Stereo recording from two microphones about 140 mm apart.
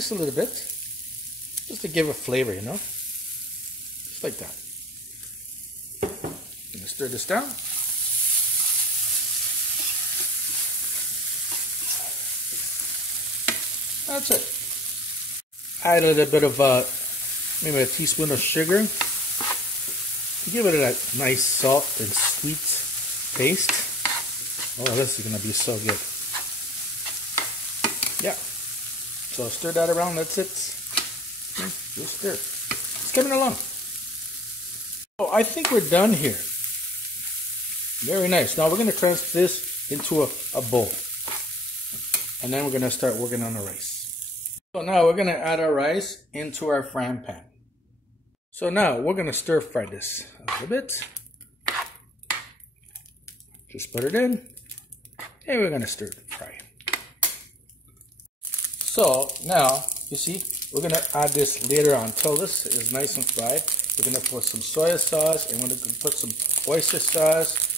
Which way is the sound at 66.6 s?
5° left (ahead or behind).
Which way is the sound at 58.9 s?
5° left (ahead or behind).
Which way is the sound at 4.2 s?
5° left (ahead or behind).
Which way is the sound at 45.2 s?
Centre (ahead or behind).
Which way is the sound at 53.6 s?
15° left (ahead or behind).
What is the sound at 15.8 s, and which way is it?
Speech, 20° left (ahead or behind).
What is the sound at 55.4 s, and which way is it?
Speech, 15° left (ahead or behind).